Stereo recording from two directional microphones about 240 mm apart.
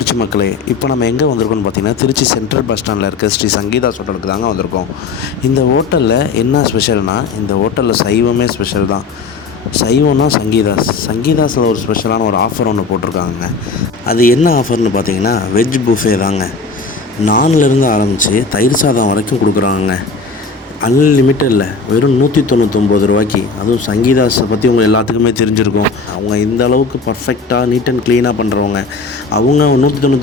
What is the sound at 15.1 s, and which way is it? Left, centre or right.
Speech, left.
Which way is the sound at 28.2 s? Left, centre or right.
Left.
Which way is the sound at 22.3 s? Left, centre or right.
Left.